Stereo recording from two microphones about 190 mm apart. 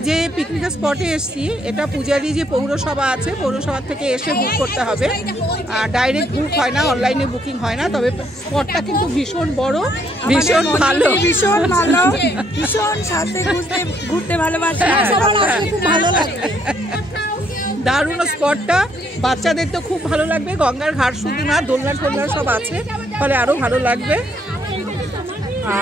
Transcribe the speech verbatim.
যে পিকনিক স্পটে এসছি এটা পূজারি যে পৌরসভা আছে পৌরসভা থেকে এসে বুক করতে হবে, ডাইরেক্ট বুক হয় না, অনলাইনে বুকিং হয় না। তবে স্পটটা কিন্তু ভীষণ বড়, ভীষণ ভালো, ভীষণ ভালো, ভীষণ সাথে ঘুরতে ঘুরতে ভালোবাসে, খুব ভালো লাগবে, দারুণ স্পটটা। বাচ্চাদের তো খুব ভালো লাগবে, গঙ্গার ঘাট শুধু না, দোলনা টোলনা সব আছে, ফলে আরো ভালো লাগবে।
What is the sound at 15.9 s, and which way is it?
Speech, 25° right (ahead or behind).